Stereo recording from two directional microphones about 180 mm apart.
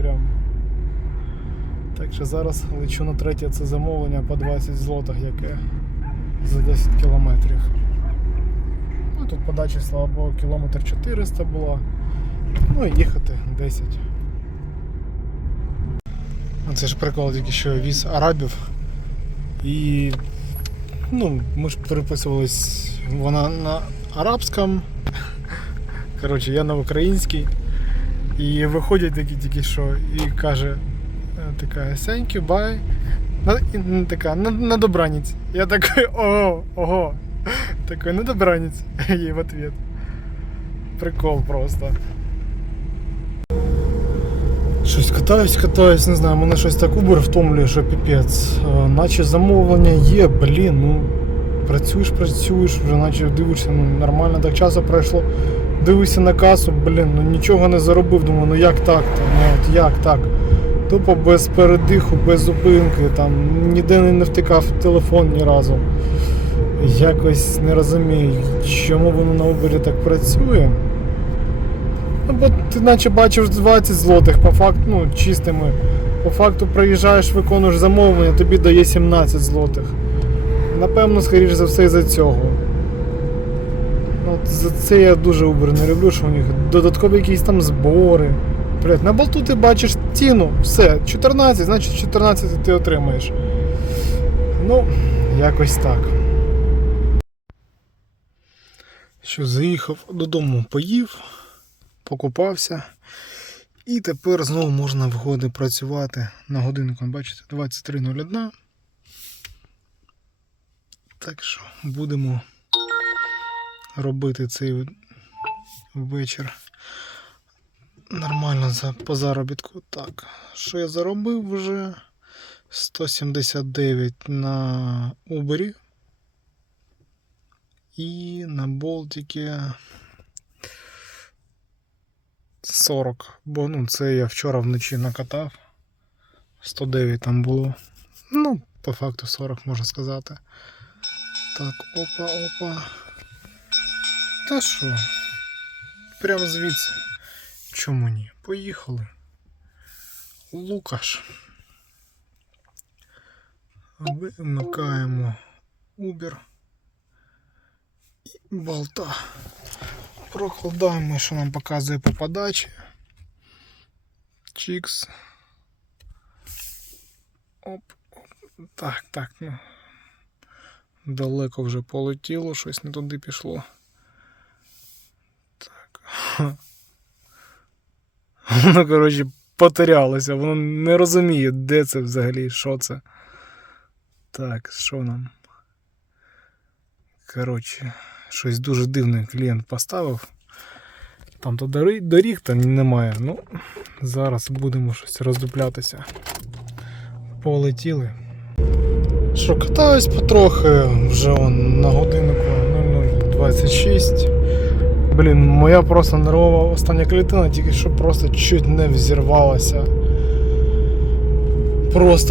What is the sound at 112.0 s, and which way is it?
Speech, 30° right (ahead or behind).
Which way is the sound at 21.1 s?
50° right (ahead or behind).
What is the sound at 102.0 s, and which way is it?
Speech, 20° right (ahead or behind).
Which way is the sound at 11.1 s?
45° right (ahead or behind).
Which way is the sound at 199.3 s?
45° right (ahead or behind).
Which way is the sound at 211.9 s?
50° right (ahead or behind).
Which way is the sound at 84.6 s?
55° right (ahead or behind).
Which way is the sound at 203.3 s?
30° right (ahead or behind).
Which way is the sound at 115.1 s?
35° right (ahead or behind).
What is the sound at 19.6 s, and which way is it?
Speech, 45° right (ahead or behind).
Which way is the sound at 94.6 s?
50° right (ahead or behind).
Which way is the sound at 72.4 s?
55° right (ahead or behind).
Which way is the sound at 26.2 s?
25° right (ahead or behind).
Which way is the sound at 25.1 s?
25° right (ahead or behind).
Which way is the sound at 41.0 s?
25° right (ahead or behind).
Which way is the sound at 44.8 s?
45° right (ahead or behind).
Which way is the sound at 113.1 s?
30° right (ahead or behind).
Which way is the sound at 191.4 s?
10° right (ahead or behind).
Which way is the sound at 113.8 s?
30° right (ahead or behind).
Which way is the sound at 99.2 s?
35° right (ahead or behind).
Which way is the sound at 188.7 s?
20° right (ahead or behind).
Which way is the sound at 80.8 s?
50° right (ahead or behind).